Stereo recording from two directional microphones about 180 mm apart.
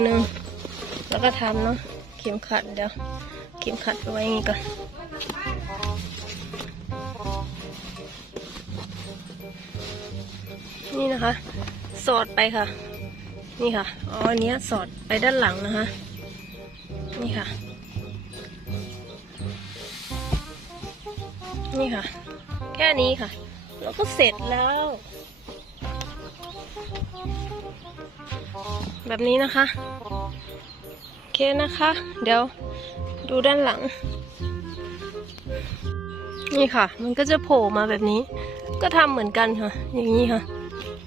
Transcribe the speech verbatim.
หนึ่งแล้วก็ทำเนาะเข็มขัดเดี๋ยวเข็มขัดไปไว้อย่างนี้ก่อนนี่นะคะสอดไปค่ะนี่ค่ะอ๋ออันนี้สอดไปด้านหลังนะคะนี่ค่ะนี่ค่ะแค่นี้ค่ะแล้วก็เสร็จแล้วแบบนี้นะคะโอเคนะคะเดี๋ยวดูด้านหลังนี่ค่ะมันก็จะโผล่มาแบบนี้ก็ทำเหมือนกันค่ะอย่างนี้ค่ะ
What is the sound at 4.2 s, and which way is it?
Speech, 10° right (ahead or behind).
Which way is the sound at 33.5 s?
20° right (ahead or behind).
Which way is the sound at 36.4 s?
Centre (ahead or behind).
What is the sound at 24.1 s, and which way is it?
Speech, 20° right (ahead or behind).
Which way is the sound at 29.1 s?
Centre (ahead or behind).